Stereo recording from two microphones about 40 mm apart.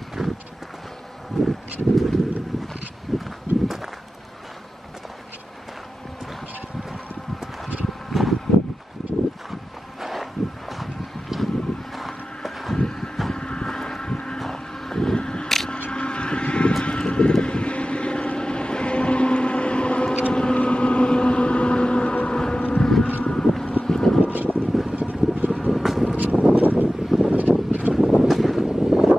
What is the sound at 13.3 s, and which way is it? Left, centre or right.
Vehicle, left.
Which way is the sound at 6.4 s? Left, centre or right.
Right.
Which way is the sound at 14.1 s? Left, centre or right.
Left.